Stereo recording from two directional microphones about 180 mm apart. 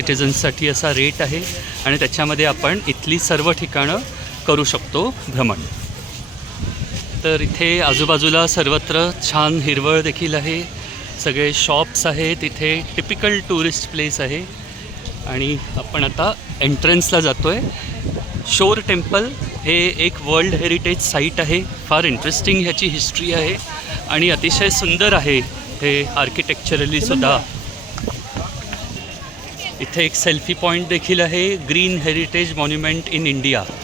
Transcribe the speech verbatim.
सिटिझन्ससाठी असा रेट आहे आणि त्याच्यामध्ये आपण इथली सर्व ठिकाणं करू शकतो भ्रमण. तर इथे आजूबाजूला सर्वत्र छान हिरवळ देखील आहे, सगळे शॉप्स आहेत, इथे टिपिकल टुरिस्ट प्लेस आहे. आणि आपण आता एंट्रन्सला जातो आहे. शोर टेम्पल हे एक वर्ल्ड हेरिटेज साईट आहे, फार इंटरेस्टिंग ह्याची हिस्ट्री आहे आणि अतिशय सुंदर आहे हे आर्किटेक्चरली सुद्धा. इथे एक सेल्फी पॉईंट देखील आहे, green heritage monument in India.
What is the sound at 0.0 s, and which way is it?
Speech, 15° left (ahead or behind).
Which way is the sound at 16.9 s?
20° left (ahead or behind).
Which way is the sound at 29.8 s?
5° left (ahead or behind).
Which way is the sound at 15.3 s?
25° left (ahead or behind).